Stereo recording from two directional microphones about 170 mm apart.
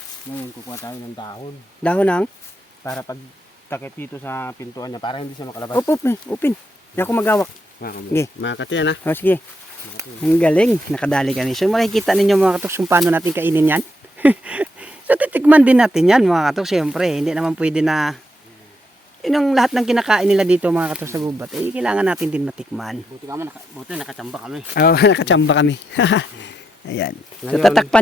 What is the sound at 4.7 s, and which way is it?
Speech, 25° left (ahead or behind).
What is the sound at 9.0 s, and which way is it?
Speech, 10° left (ahead or behind).